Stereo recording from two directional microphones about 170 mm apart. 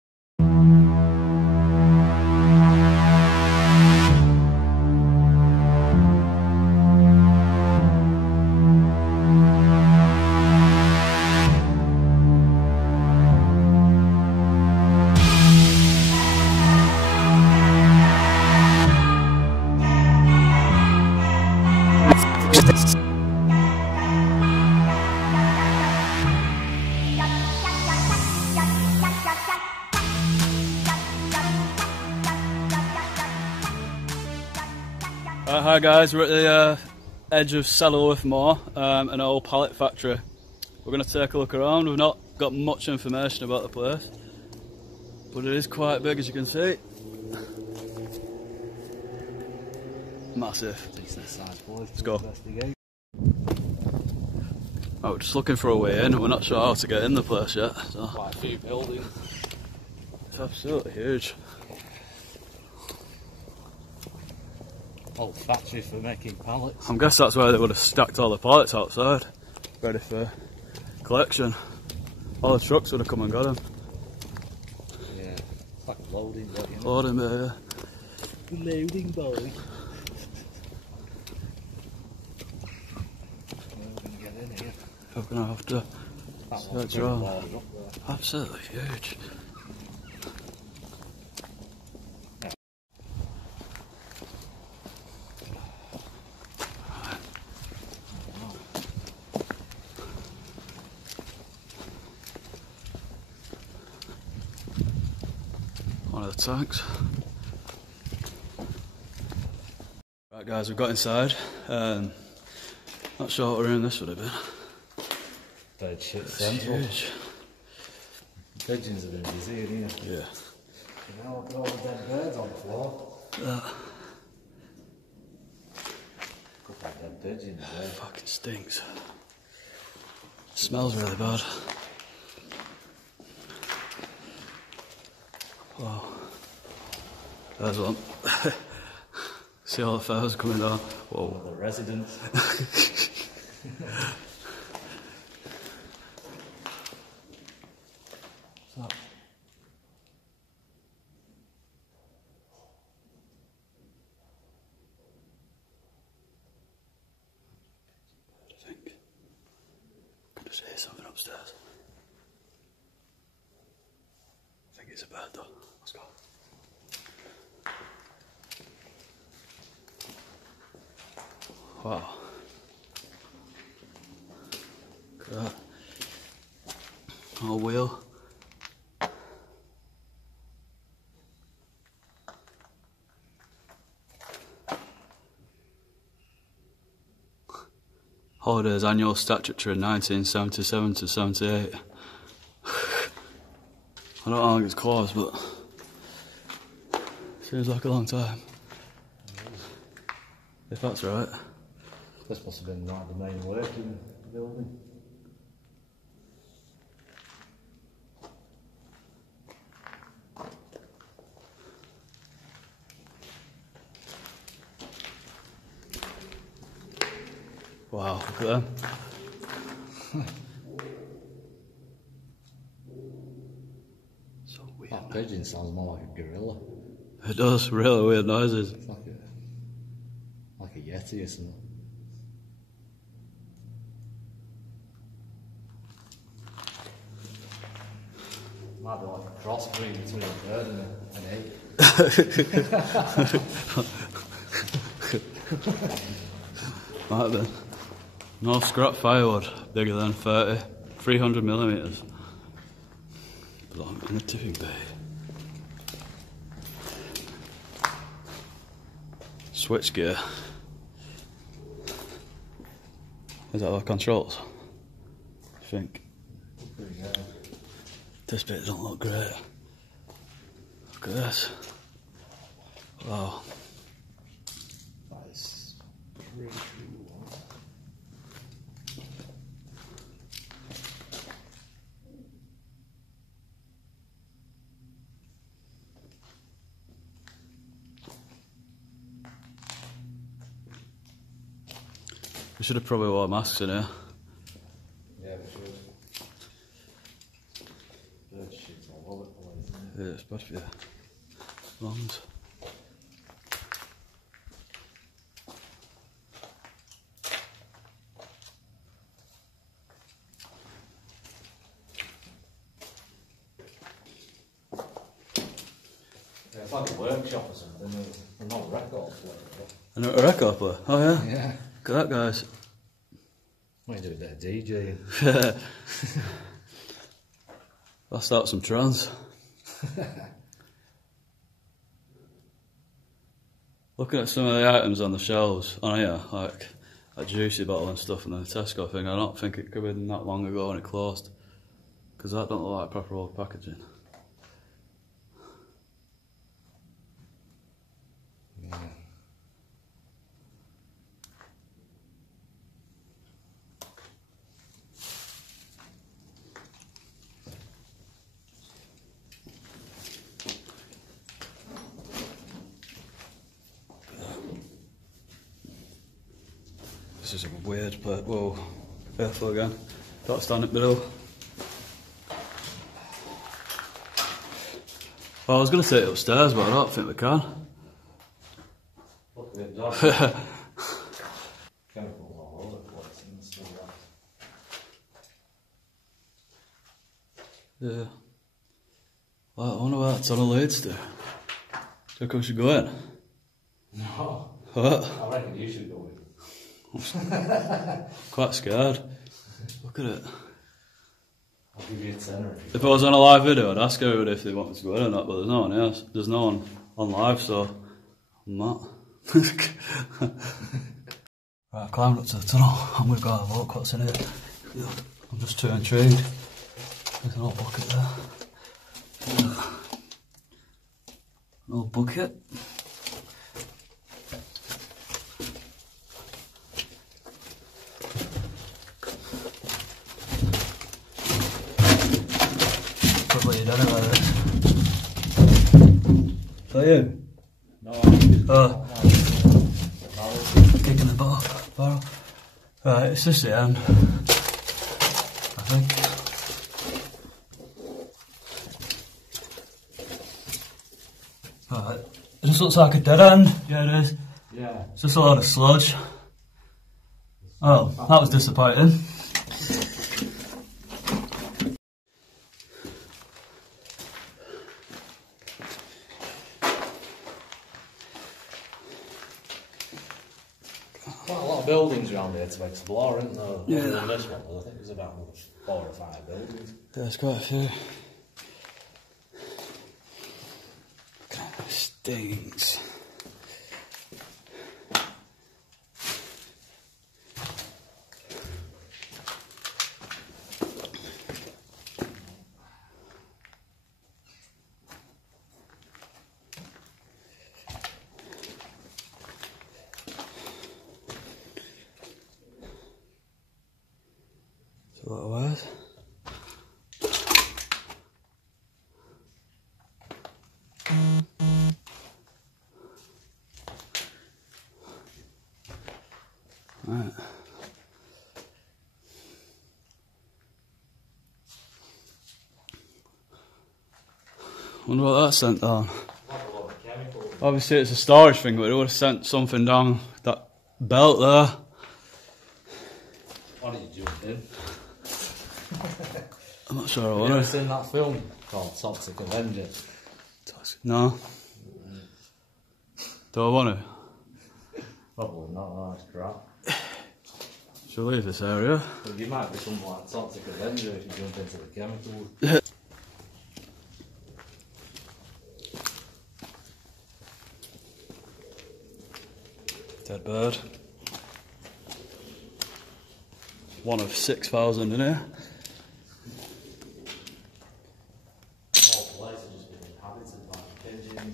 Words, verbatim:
Uh, hi guys, we're at the uh, edge of Saddleworth Moor, um, an old pallet factory. We're going to take a look around. We've not got much information about the place, but it is quite big, as you can see. Massive. Decent size, boys. Let's go. Oh, we're just looking for a way in. We're not sure how to get in the place yet. So. Quite a few buildings. It's absolutely huge. Old factory for making pallets. I guess that's where they would have stacked all the pallets outside, ready for collection. All the trucks would have come and got them. Yeah, it's like a loading bay. You know? Loading bay, yeah. Loading bay. We're going to get in here. We're going to have to search around. Absolutely huge. One of the tanks. Right guys, we've got inside. Um, not sure what room this would have been. Dead shit central. Huge. Pigeons have been busy in here. Yeah. You know, look at all the dead birds on the floor. That. Couple of dead pigeons there. Fucking stinks. Smells really bad. Wow, there's one. See all the feathers coming down. Whoa. One of the residents. So. I think. I can just hear something upstairs. I think it's a bird though. Let's go. Wow. Look at that. Oh, wheel. Holiday's annual statutory nineteen seventy-seven to seventy-eight. I don't know how long it's closed, but seems like a long time. If that's right. This must have been like the main working building. Wow, look at them. So weird. That pigeon sounds more like a gorilla. It does, really weird noises. It's like a, like a yeti or something. Might be like a crossbreed between a bird and an ape. Might be. No scrap firewood, bigger than thirty, three hundred millimetres. Belong in the tipping bay. Switch gear. Is that our controls? I think. This bit don't look great. Look at this. Wow. That is pretty cool. We should have probably worn masks in here. Yeah, we should. Bird shit's all over the place, isn't it? Yeah, it's bad for your lungs. Yeah, it's like a workshop or something. They're not a record player. They're not a record player? Oh yeah? Yeah. Look at that, guys. What are you doing there, DJing? I'll start some trance. Looking at some of the items on the shelves on here, like a juicy bottle and stuff, and then the Tesco thing, I don't think it could have been that long ago when it closed, because that don't look like proper old packaging. Yeah. This is a weird plate. Whoa, careful again. Don't stand up middle. Well, I was going to take it upstairs, but I don't think we can. Look at it, dog. Chemicals all over the place and stuff like that. Yeah. Well, I wonder what that tunnel leads to. Do you reckon we should go in? No. What? I reckon you should go in. Quite scared. Look at it. I'll give you a tenner. If, if I was on a live video, I'd ask everybody if they wanted to go in or not, but there's no one else. There's no one on live, so I'm not. Right, I've climbed up to the tunnel. I'm going to go have a look what's in here. I'm just too intrigued. There's an old bucket there. An old bucket. Is that you? No, I'm oh. Kicking the bar, barrel. Right, it's just the end, I think. Right, it just looks like a dead end. Yeah, it is. Yeah. It's just a lot of sludge. Oh, that was disappointing. Quite a lot of buildings around here to explore, isn't there? Yeah. Than this one, I think there's about four or five buildings. Yeah, there's quite a few. Look at that, stinks. A lot of wires. Right. Wonder what that sent down. Obviously it's a storage thing, but it would have sent something down that belt there. Why did you jump in? I'm not sure I want to. Have you ever seen that film called Toxic Avenger? Toxic? No. Mm. Do I want to? Probably not, that's crap. Should we leave this area? But you might become like Toxic Avenger if you jump into the chemicals. Dead bird. One of six thousand in here.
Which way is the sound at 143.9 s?
10° left (ahead or behind).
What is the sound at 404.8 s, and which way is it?
Speech, centre (ahead or behind).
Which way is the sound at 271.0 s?
5° left (ahead or behind).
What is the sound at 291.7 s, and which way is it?
Biting, 5° left (ahead or behind).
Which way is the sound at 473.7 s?
10° left (ahead or behind).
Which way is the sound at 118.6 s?
70° left (ahead or behind).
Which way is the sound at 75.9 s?
70° left (ahead or behind).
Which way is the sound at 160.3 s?
20° left (ahead or behind).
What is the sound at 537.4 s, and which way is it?
Speech, 15° right (ahead or behind).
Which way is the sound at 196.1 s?
25° left (ahead or behind).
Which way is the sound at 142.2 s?
20° left (ahead or behind).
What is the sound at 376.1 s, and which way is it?
Speech, 5° right (ahead or behind).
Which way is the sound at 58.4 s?
35° left (ahead or behind).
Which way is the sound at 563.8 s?
5° left (ahead or behind).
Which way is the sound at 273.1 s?
Centre (ahead or behind).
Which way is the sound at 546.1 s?
20° right (ahead or behind).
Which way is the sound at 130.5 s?
30° left (ahead or behind).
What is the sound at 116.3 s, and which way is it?
Speech, centre (ahead or behind).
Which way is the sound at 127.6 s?
Centre (ahead or behind).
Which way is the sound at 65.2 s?
70° left (ahead or behind).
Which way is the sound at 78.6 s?
55° left (ahead or behind).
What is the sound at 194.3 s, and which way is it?
Speech, 15° left (ahead or behind).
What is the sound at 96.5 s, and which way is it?
Walk, centre (ahead or behind).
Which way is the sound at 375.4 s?
15° left (ahead or behind).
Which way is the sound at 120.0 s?
25° left (ahead or behind).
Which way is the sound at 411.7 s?
15° left (ahead or behind).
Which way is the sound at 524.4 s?
30° left (ahead or behind).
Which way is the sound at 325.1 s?
5° left (ahead or behind).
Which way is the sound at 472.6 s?
35° left (ahead or behind).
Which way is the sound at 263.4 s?
5° right (ahead or behind).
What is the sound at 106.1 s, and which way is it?
Speech, 5° right (ahead or behind).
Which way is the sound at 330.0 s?
60° left (ahead or behind).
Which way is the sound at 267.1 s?
40° left (ahead or behind).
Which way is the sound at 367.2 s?
Centre (ahead or behind).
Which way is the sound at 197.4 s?
5° left (ahead or behind).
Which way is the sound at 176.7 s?
Centre (ahead or behind).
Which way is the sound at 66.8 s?
15° left (ahead or behind).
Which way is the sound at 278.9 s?
5° left (ahead or behind).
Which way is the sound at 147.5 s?
40° left (ahead or behind).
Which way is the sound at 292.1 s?
30° left (ahead or behind).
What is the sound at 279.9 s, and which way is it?
Walk, 5° left (ahead or behind).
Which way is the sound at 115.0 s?
25° left (ahead or behind).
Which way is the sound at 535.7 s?
25° left (ahead or behind).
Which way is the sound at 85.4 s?
15° left (ahead or behind).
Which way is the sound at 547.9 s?
20° left (ahead or behind).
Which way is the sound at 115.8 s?
65° left (ahead or behind).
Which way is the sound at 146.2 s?
Centre (ahead or behind).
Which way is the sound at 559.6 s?
Centre (ahead or behind).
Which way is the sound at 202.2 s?
60° right (ahead or behind).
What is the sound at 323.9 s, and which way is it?
Speech, 60° left (ahead or behind).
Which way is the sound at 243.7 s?
10° right (ahead or behind).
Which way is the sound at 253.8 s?
40° left (ahead or behind).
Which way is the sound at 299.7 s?
5° left (ahead or behind).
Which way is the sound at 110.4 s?
Centre (ahead or behind).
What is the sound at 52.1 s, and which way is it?
Speech, 5° right (ahead or behind).